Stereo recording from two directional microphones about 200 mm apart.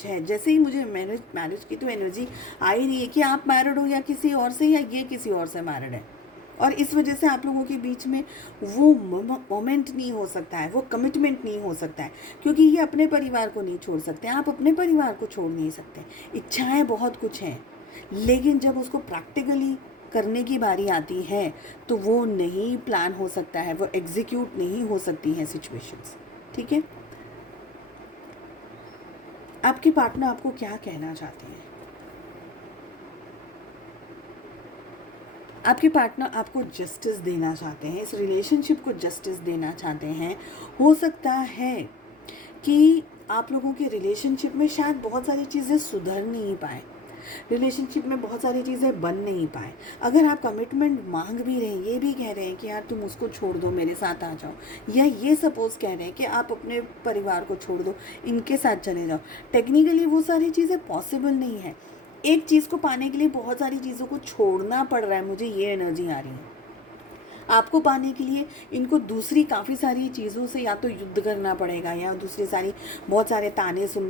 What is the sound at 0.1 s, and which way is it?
A woman's voice, 40° left (ahead or behind).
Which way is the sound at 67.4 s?
35° left (ahead or behind).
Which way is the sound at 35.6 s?
45° left (ahead or behind).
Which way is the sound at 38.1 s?
45° left (ahead or behind).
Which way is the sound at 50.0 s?
40° left (ahead or behind).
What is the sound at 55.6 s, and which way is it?
A woman's voice, 45° left (ahead or behind).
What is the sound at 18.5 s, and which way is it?
A woman's voice, 40° left (ahead or behind).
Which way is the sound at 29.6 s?
40° left (ahead or behind).